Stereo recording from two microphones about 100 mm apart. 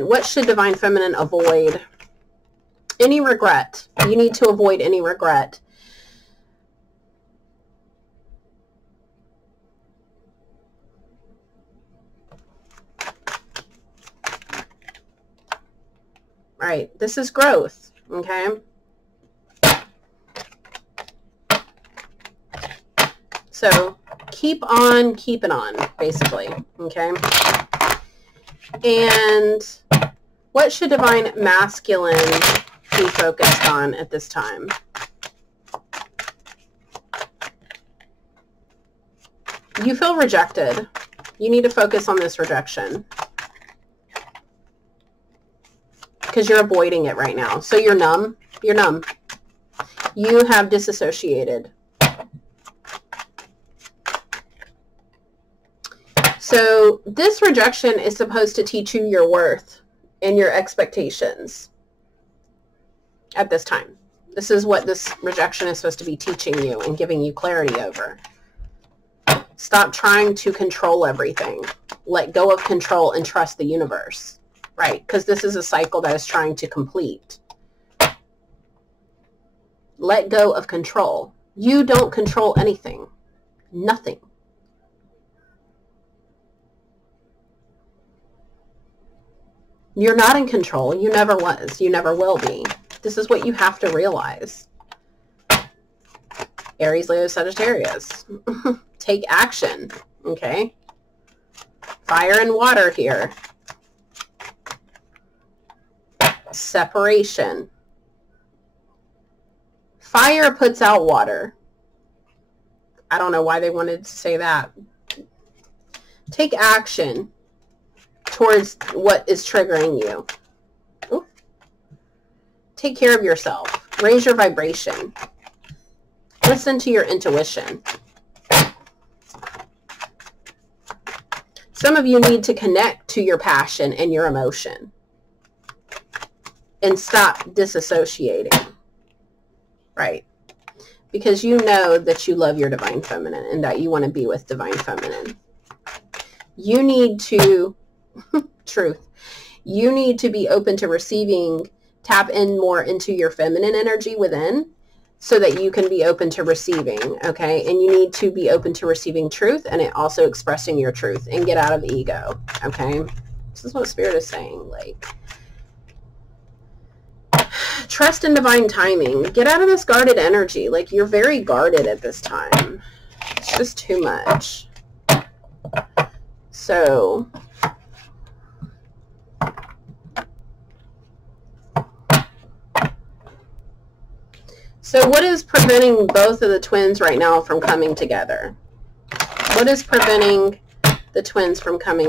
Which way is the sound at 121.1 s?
Centre (ahead or behind).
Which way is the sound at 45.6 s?
Centre (ahead or behind).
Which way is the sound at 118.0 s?
Centre (ahead or behind).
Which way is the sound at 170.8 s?
5° left (ahead or behind).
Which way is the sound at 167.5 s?
5° left (ahead or behind).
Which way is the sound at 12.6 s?
Centre (ahead or behind).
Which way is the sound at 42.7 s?
Centre (ahead or behind).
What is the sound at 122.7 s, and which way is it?
Speech, 5° left (ahead or behind).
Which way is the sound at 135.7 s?
Centre (ahead or behind).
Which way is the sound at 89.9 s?
Centre (ahead or behind).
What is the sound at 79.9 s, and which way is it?
Speech, 5° left (ahead or behind).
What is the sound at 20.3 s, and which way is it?
Typewriter, 10° left (ahead or behind).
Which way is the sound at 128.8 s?
Centre (ahead or behind).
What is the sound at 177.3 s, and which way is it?
Chopping, 25° right (ahead or behind).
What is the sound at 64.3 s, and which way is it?
Speech, 5° left (ahead or behind).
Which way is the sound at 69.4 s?
5° left (ahead or behind).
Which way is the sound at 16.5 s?
Centre (ahead or behind).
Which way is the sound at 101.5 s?
Centre (ahead or behind).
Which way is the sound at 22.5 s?
10° right (ahead or behind).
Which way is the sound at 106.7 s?
Centre (ahead or behind).